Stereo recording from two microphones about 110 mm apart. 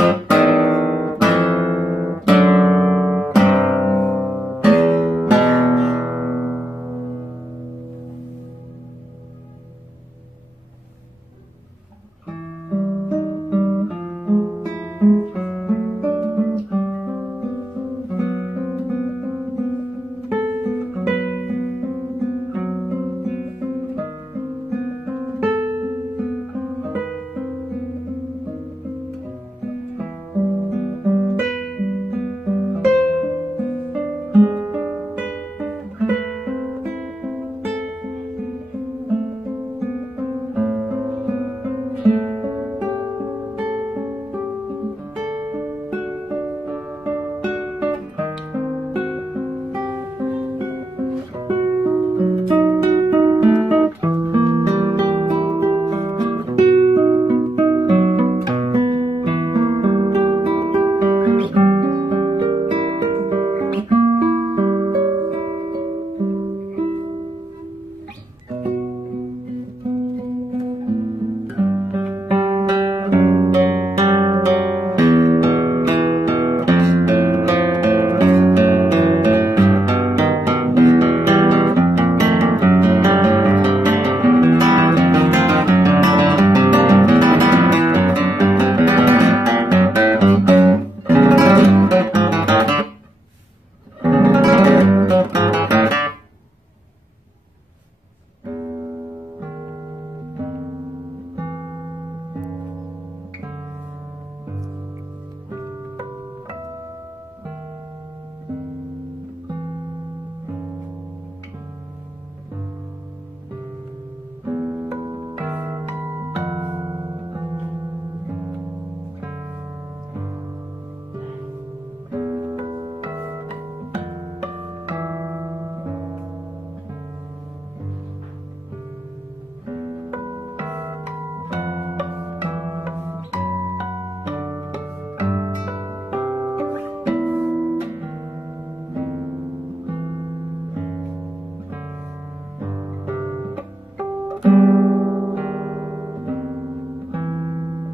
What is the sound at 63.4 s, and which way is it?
Music, 50° right (ahead or behind).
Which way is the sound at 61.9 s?
40° right (ahead or behind).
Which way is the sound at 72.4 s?
40° right (ahead or behind).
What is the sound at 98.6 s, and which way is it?
Music, 25° right (ahead or behind).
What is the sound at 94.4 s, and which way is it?
Guitar, 35° right (ahead or behind).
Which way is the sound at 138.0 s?
30° right (ahead or behind).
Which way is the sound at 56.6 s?
60° right (ahead or behind).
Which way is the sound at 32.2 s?
10° right (ahead or behind).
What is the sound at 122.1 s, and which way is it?
Music, 20° right (ahead or behind).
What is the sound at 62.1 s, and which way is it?
Music, 60° right (ahead or behind).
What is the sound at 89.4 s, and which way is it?
Guitar, 30° right (ahead or behind).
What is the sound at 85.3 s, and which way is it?
Music, 20° right (ahead or behind).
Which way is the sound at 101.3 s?
30° right (ahead or behind).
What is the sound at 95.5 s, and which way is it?
Music, 15° right (ahead or behind).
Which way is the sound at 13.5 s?
10° right (ahead or behind).